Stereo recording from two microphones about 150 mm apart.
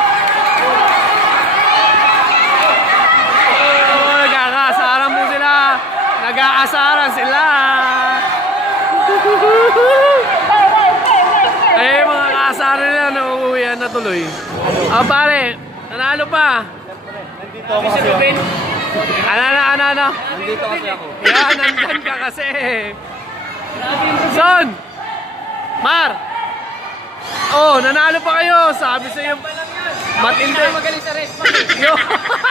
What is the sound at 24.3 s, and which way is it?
A man's voice, 5° right (ahead or behind).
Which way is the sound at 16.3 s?
5° right (ahead or behind).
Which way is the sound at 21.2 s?
Centre (ahead or behind).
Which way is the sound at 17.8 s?
90° right.